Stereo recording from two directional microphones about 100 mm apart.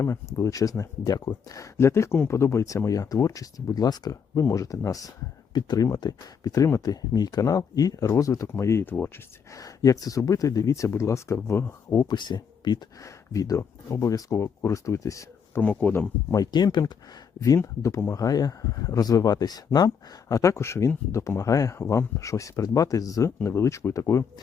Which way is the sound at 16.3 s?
45° left (ahead or behind).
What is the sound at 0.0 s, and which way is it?
Speech, 30° left (ahead or behind).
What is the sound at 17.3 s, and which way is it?
Speech, 35° left (ahead or behind).